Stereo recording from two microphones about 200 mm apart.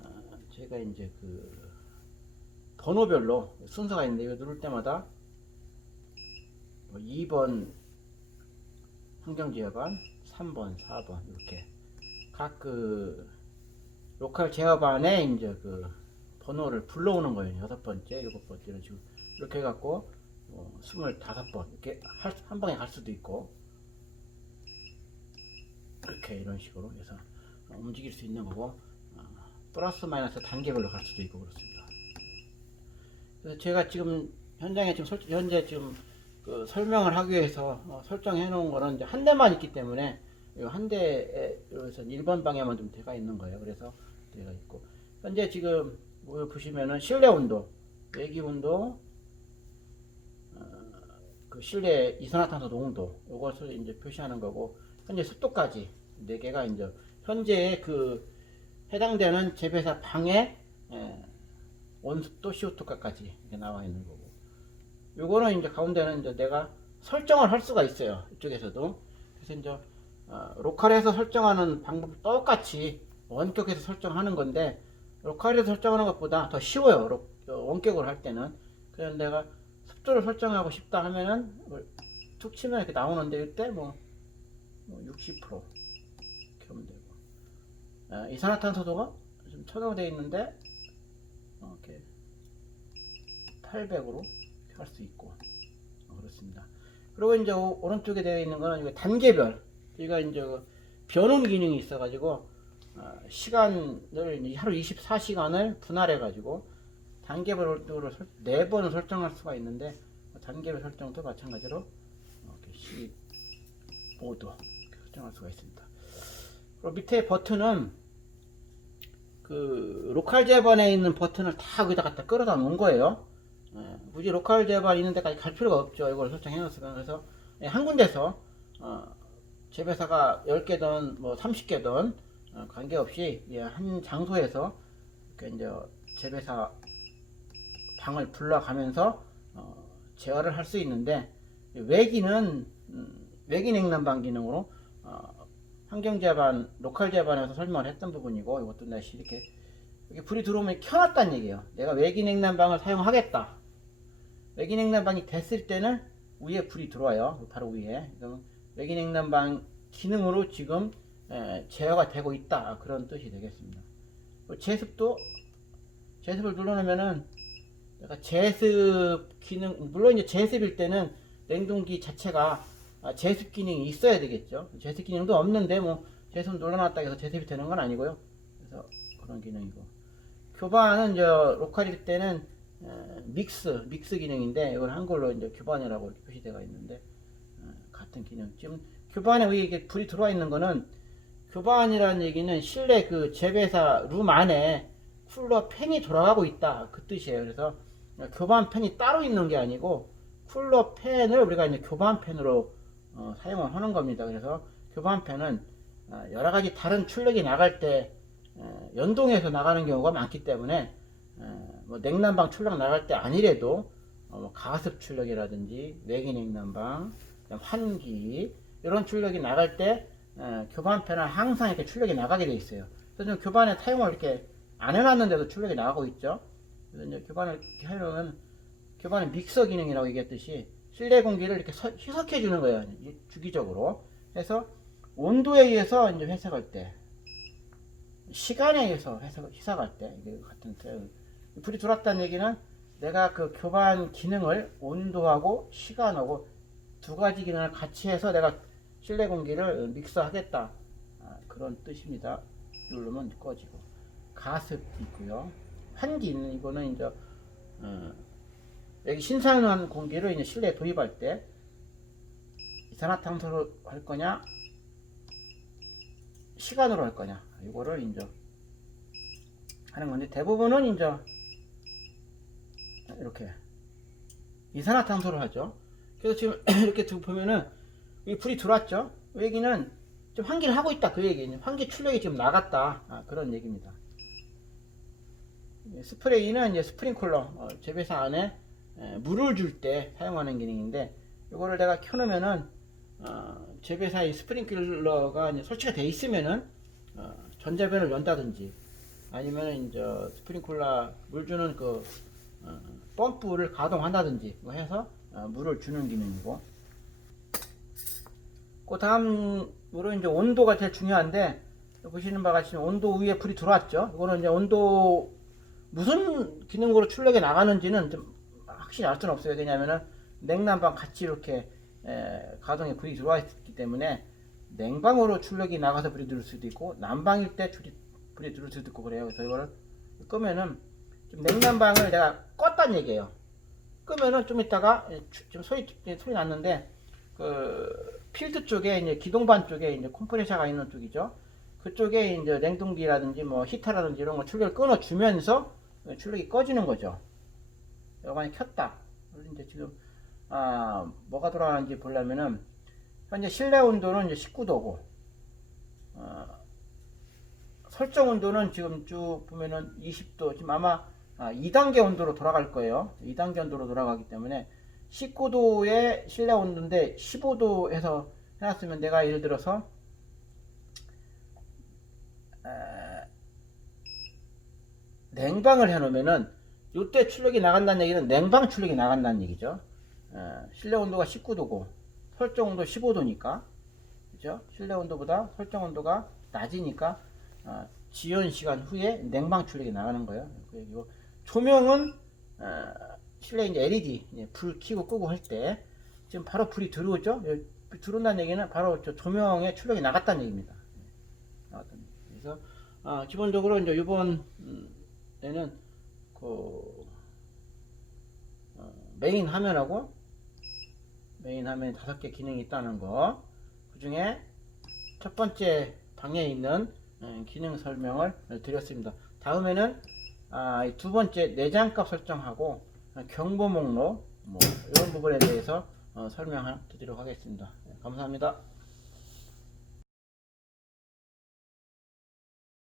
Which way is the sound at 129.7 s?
25° right (ahead or behind).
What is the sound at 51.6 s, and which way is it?
Speech, 25° right (ahead or behind).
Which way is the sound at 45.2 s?
25° right (ahead or behind).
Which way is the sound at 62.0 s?
25° right (ahead or behind).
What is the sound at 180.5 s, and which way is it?
Speech, 25° right (ahead or behind).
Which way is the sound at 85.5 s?
20° right (ahead or behind).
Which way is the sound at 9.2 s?
25° right (ahead or behind).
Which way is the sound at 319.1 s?
20° right (ahead or behind).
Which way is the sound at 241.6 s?
25° right (ahead or behind).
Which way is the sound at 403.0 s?
30° right (ahead or behind).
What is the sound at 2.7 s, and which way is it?
Speech, 25° right (ahead or behind).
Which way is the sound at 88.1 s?
25° right (ahead or behind).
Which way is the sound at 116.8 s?
25° right (ahead or behind).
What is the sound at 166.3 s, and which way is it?
Speech, 25° right (ahead or behind).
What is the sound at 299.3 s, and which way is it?
Speech, 30° right (ahead or behind).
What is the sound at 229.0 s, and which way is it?
Speech, 25° right (ahead or behind).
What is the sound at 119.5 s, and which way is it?
A man's voice, 30° right (ahead or behind).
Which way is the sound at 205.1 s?
25° right (ahead or behind).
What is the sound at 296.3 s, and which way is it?
Speech, 30° right (ahead or behind).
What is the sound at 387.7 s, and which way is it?
Speech, 25° right (ahead or behind).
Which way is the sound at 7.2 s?
25° right (ahead or behind).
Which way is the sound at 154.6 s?
25° right (ahead or behind).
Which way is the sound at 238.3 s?
25° right (ahead or behind).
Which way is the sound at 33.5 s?
25° right (ahead or behind).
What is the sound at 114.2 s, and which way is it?
A man's voice, 25° right (ahead or behind).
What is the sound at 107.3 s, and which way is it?
Speech, 20° right (ahead or behind).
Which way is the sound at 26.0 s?
25° right (ahead or behind).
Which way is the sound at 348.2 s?
20° right (ahead or behind).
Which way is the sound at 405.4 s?
25° right (ahead or behind).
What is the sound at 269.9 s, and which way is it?
Speech, 20° right (ahead or behind).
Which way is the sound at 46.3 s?
25° right (ahead or behind).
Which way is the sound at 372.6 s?
20° right (ahead or behind).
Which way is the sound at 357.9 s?
20° right (ahead or behind).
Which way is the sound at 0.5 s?
25° right (ahead or behind).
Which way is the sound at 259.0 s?
25° right (ahead or behind).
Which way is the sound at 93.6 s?
25° right (ahead or behind).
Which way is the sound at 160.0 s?
25° right (ahead or behind).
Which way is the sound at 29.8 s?
25° right (ahead or behind).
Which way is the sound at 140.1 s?
25° right (ahead or behind).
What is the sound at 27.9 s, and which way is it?
Speech, 30° right (ahead or behind).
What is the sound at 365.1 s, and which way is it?
Speech, 20° right (ahead or behind).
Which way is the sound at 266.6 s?
20° right (ahead or behind).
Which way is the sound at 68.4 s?
35° right (ahead or behind).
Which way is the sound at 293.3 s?
35° right (ahead or behind).